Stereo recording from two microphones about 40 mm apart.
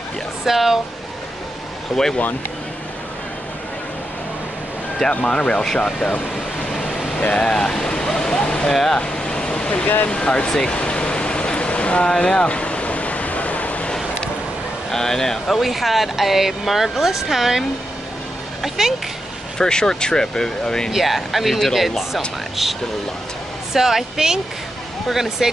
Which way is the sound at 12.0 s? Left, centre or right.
Centre.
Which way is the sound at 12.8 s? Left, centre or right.
Left.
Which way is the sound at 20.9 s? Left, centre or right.
Centre.